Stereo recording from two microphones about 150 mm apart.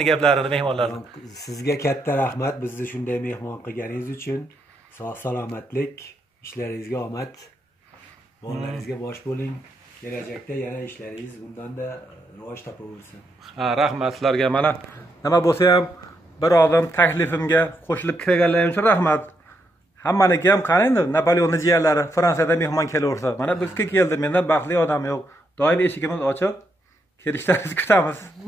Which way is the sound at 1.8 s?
15° left (ahead or behind).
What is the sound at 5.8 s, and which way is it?
Speech, 85° left.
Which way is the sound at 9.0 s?
15° left (ahead or behind).